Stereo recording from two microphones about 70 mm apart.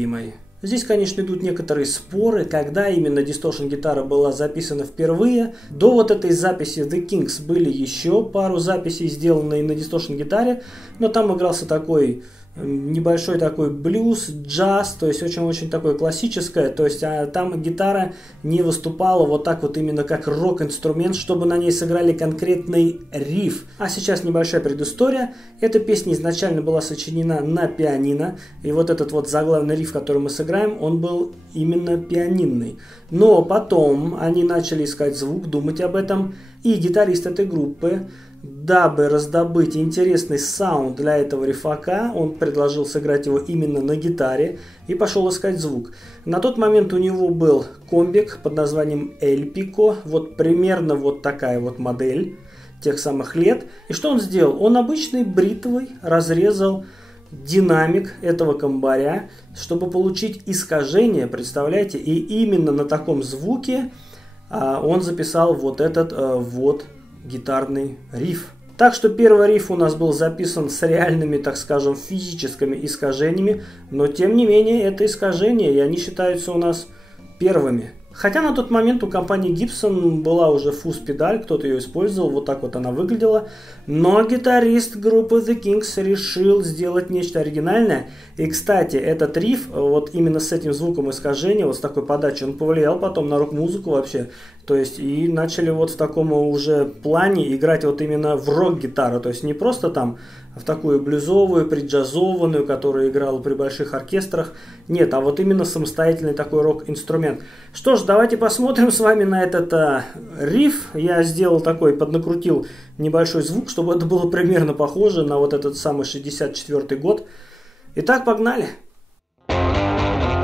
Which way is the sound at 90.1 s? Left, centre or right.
Centre.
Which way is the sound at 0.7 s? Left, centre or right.
Centre.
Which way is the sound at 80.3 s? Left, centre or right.
Centre.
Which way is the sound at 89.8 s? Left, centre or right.
Centre.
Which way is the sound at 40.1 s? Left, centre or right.
Centre.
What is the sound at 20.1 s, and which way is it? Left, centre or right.
Speech, centre.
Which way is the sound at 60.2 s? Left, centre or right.
Centre.